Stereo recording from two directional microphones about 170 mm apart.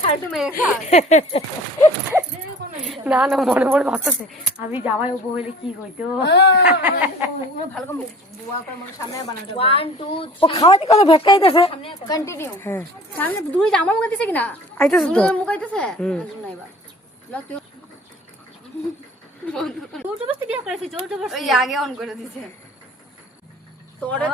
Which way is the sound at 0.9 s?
40° left (ahead or behind).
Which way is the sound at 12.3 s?
15° left (ahead or behind).